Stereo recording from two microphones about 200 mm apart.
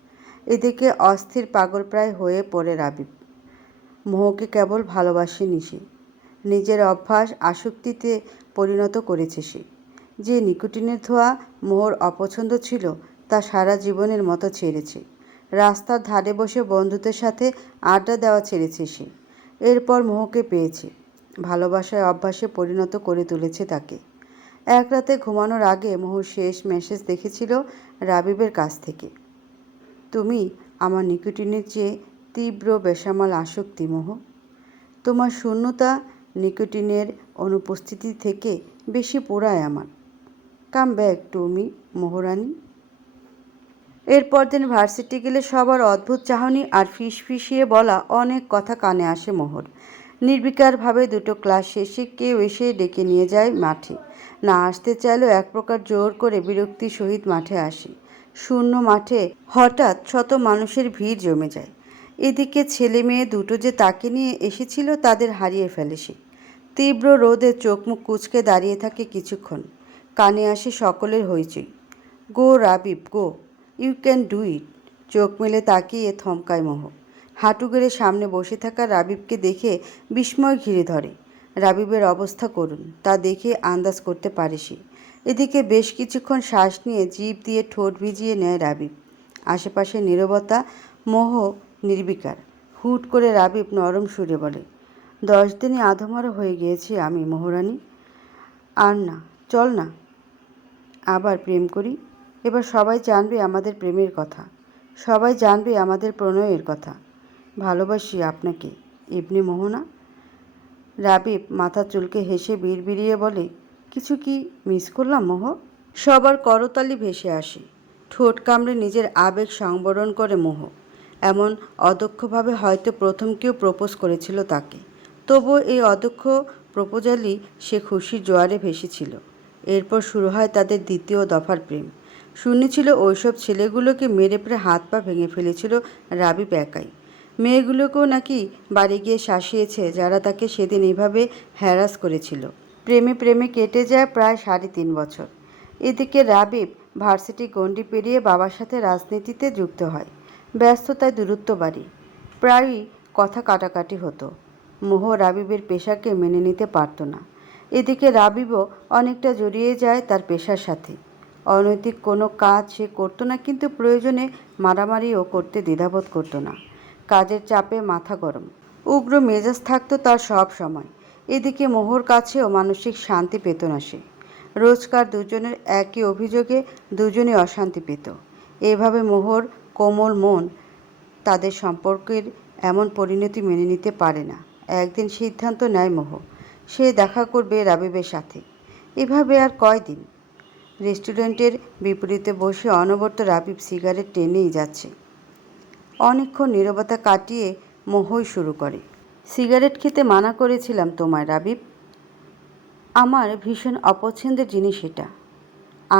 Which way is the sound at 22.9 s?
20° right (ahead or behind).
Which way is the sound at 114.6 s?
20° right (ahead or behind).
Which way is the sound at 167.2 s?
20° right (ahead or behind).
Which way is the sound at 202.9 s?
25° right (ahead or behind).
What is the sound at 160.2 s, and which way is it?
Speech, 20° right (ahead or behind).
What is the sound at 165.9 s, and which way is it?
Speech, 35° right (ahead or behind).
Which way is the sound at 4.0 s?
20° right (ahead or behind).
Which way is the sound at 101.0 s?
20° right (ahead or behind).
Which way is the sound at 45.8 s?
15° right (ahead or behind).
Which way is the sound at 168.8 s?
15° right (ahead or behind).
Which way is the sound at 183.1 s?
20° right (ahead or behind).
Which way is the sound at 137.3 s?
25° right (ahead or behind).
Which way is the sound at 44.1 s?
15° right (ahead or behind).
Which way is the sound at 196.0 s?
15° right (ahead or behind).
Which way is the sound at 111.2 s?
20° right (ahead or behind).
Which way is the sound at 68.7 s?
15° right (ahead or behind).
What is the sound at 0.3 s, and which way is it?
Speech, 20° right (ahead or behind).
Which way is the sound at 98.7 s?
20° right (ahead or behind).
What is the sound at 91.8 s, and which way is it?
A woman's voice, 15° right (ahead or behind).